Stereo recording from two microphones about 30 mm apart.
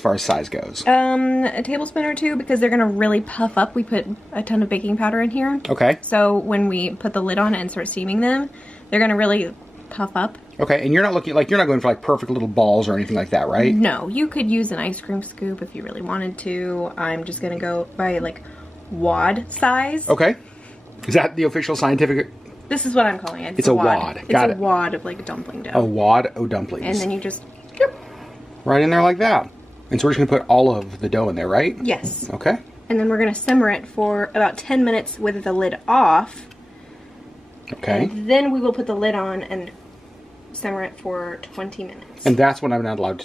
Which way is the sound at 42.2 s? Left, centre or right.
Centre.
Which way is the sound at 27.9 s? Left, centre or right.
Centre.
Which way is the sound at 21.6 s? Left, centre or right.
Centre.